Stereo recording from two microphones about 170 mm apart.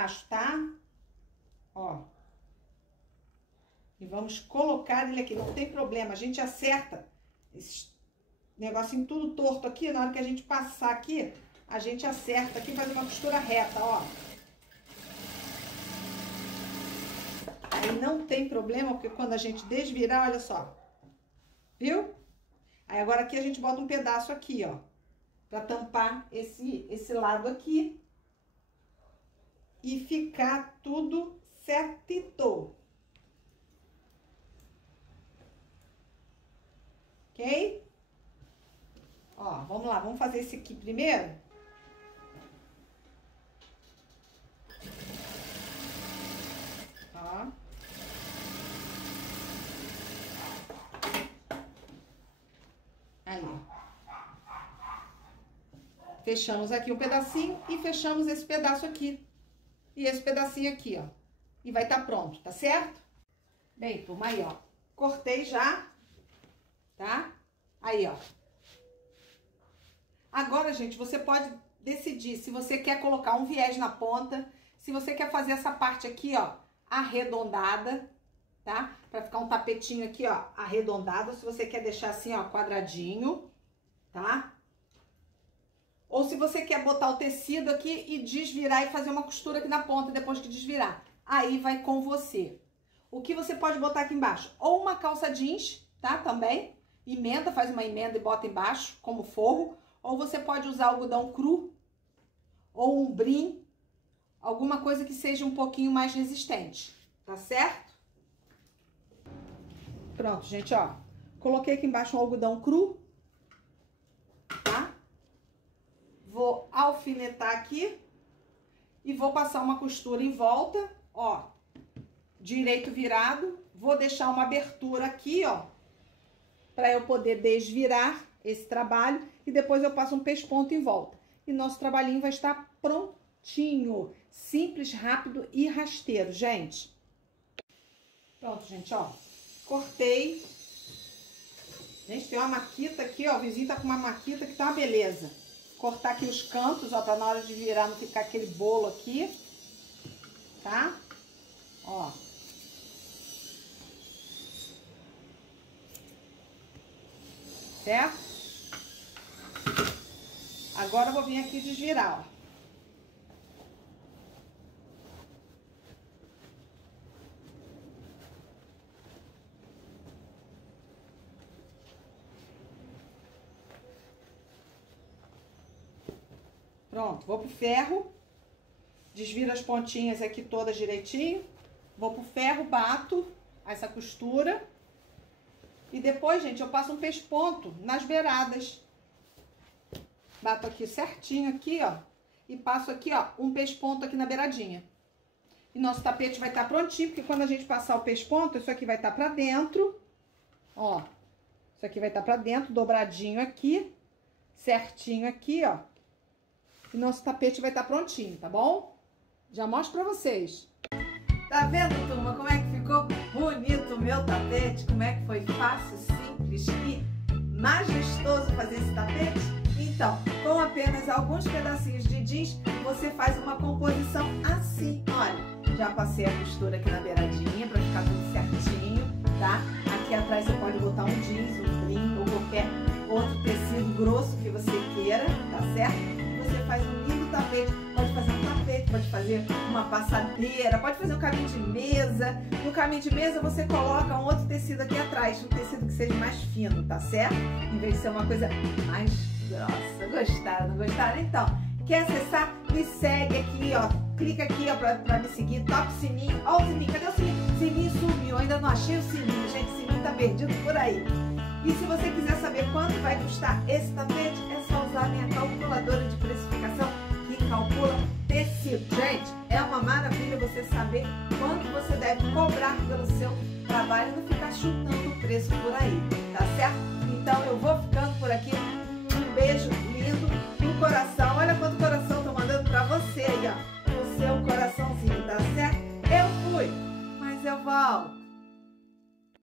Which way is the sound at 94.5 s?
25° right (ahead or behind).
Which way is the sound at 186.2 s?
35° right (ahead or behind).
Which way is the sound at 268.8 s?
Centre (ahead or behind).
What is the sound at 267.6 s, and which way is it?
Music, centre (ahead or behind).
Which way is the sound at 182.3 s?
35° right (ahead or behind).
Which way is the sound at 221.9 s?
15° left (ahead or behind).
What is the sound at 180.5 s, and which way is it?
Speech, centre (ahead or behind).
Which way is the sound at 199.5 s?
55° right (ahead or behind).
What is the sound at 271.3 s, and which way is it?
Music, centre (ahead or behind).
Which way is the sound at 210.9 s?
Centre (ahead or behind).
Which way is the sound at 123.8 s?
35° right (ahead or behind).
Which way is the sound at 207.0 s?
45° right (ahead or behind).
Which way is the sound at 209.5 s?
30° right (ahead or behind).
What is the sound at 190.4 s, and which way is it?
Speech, 30° right (ahead or behind).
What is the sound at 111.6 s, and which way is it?
A woman's voice, 55° right (ahead or behind).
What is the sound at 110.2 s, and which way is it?
Speech, 50° right (ahead or behind).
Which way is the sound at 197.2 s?
55° right (ahead or behind).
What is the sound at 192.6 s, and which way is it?
Speech, 25° right (ahead or behind).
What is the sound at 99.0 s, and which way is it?
Speech, 10° right (ahead or behind).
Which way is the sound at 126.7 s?
45° right (ahead or behind).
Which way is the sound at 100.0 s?
20° right (ahead or behind).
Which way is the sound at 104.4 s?
20° right (ahead or behind).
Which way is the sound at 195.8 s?
40° right (ahead or behind).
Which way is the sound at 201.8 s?
60° right (ahead or behind).